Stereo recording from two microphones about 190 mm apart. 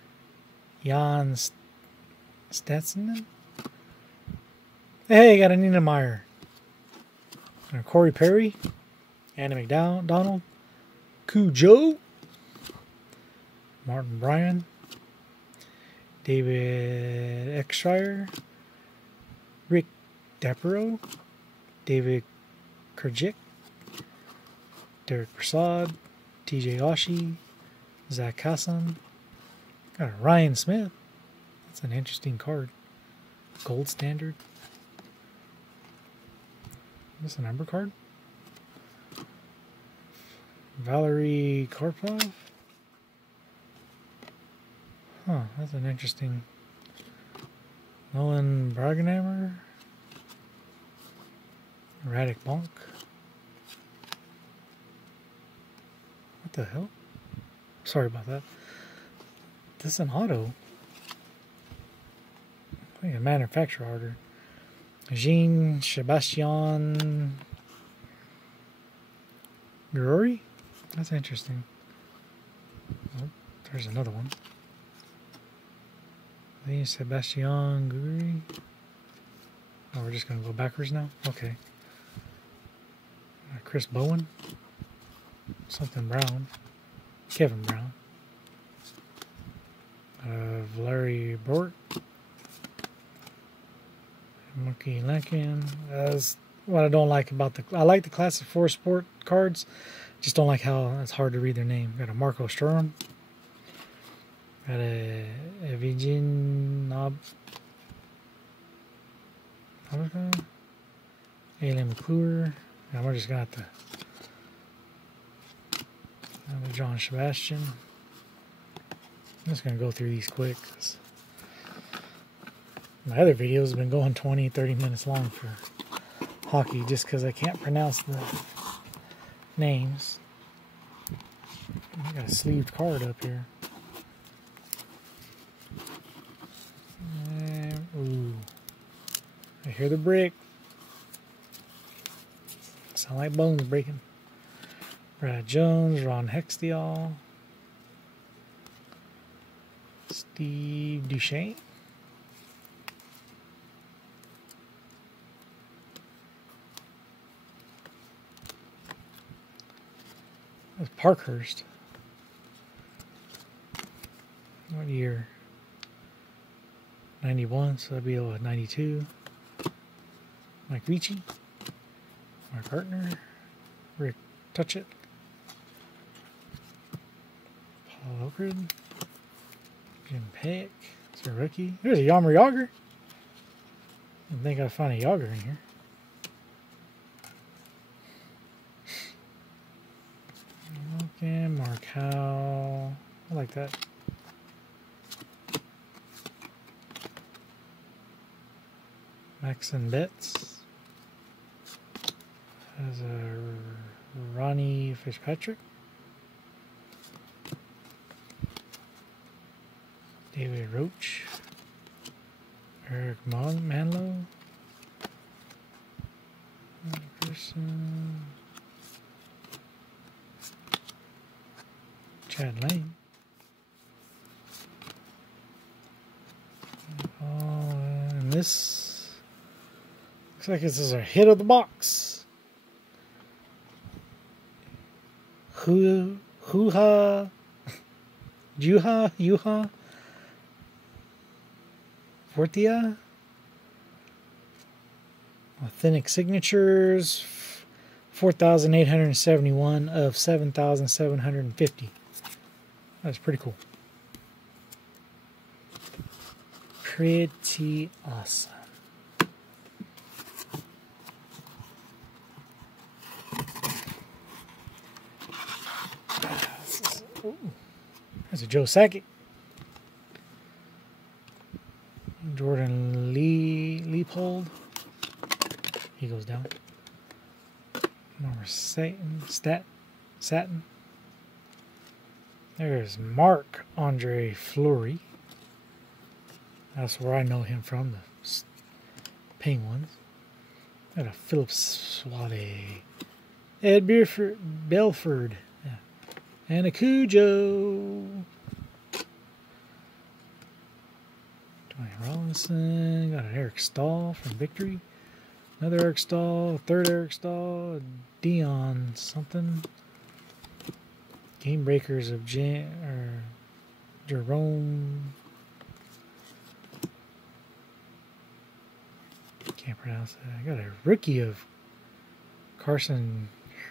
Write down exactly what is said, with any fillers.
Jan Stetson. Hey, got a Nina Meyer. And Corey Perry. Andy McDonald. Cujo. Martin Bryan. David Exshire. Rick Dapero. David Krajcik. Derek Prasad. T J Oshie. Zach Hassan. Got a Ryan Smith. That's an interesting card. Gold standard. Is this a number card? Valerie Karpov. Huh, that's an interesting. Nolan Bragenhammer. Radek Bonk. What the hell? Sorry about that. This is an auto. I think a manufacturer order. Jean Sebastian Gururi? That's interesting. Oh, there's another one. Jean Sebastian Gururi. Oh, we're just going to go backwards now? Okay. Uh, Chris Bowen. Something Brown. Kevin Brown. Uh, Valerie Bort. Mookie Lankin. That's what I don't like about the... I like the Classic four Sport cards. Just don't like how it's hard to read their name. Got a Marco Sturm. Got a Evgeny Nob... Alien McClure. And we're just going to have to... Another John Sebastian. I'm just going to go through these quick. My other videos have been going twenty, thirty minutes long for hockey just because I can't pronounce the names. I got a sleeved card up here. And, ooh. I hear the brick. Sound like bones breaking. Brad Jones, Ron Hextall. Steve Duchesne. That's Parkhurst. What year? ninety-one, so that'd be a ninety-two. Mike Ricci, Mark Hartner, Rick Touchett, Paul Alfred, Jim Peck, it's a rookie. There's a Jaromir Jagr. I think I found a Jagr in here. Okay, Mark Howe. I like that. Maxon Betts. Has a Ronnie Fitzpatrick. David Roach. Eric Manlow. Another person. Chad Lane. Oh, and this looks like this is a hit of the box. Who, hoo-ha, Juha, Yuha, Fortia, Authentic Signatures, four thousand eight hundred seventy-one of seven thousand seven hundred fifty. That's pretty cool. Pretty awesome. Ooh, there's a Joe Sakic. Jordan Lee Leopold. He goes down. Number Satin, Stat, Satin. There's Mark Andre Fleury. That's where I know him from, the Penguins. Got a Philip Suave. Ed Belford. Belford. Yeah. And a Cujo. Dwayne Robinson. Got an Eric Stahl from Victory. Another Eric Stahl. Third Eric Stahl. Dion something. Game Breakers of Jan or Jerome. Can't pronounce that. I got a rookie of Carson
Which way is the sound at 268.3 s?
Centre (ahead or behind).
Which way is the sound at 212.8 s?
Centre (ahead or behind).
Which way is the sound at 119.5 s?
5° right (ahead or behind).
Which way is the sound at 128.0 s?
25° left (ahead or behind).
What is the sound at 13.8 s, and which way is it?
Speech, centre (ahead or behind).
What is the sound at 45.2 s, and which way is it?
Speech, centre (ahead or behind).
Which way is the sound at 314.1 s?
Centre (ahead or behind).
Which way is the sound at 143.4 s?
5° right (ahead or behind).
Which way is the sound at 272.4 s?
Centre (ahead or behind).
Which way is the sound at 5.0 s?
Centre (ahead or behind).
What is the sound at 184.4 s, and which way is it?
Speech, 5° right (ahead or behind).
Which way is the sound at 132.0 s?
20° left (ahead or behind).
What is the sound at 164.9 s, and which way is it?
Speech, centre (ahead or behind).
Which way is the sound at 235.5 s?
Centre (ahead or behind).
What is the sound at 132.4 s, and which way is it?
Speech, 5° left (ahead or behind).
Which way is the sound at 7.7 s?
Centre (ahead or behind).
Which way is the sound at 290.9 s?
Centre (ahead or behind).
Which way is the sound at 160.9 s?
Centre (ahead or behind).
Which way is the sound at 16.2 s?
Centre (ahead or behind).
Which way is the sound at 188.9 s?
Centre (ahead or behind).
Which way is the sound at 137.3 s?
Centre (ahead or behind).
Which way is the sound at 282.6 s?
Centre (ahead or behind).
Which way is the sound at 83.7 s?
Centre (ahead or behind).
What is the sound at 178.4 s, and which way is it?
Speech, 5° left (ahead or behind).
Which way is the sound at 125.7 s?
30° left (ahead or behind).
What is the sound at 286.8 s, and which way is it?
Speech, 5° right (ahead or behind).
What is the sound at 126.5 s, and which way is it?
Speech, 5° left (ahead or behind).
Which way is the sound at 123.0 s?
10° right (ahead or behind).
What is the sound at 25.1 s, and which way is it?
Speech, centre (ahead or behind).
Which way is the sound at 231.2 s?
5° right (ahead or behind).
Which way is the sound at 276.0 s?
Centre (ahead or behind).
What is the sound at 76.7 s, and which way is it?
Speech, centre (ahead or behind).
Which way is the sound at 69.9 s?
Centre (ahead or behind).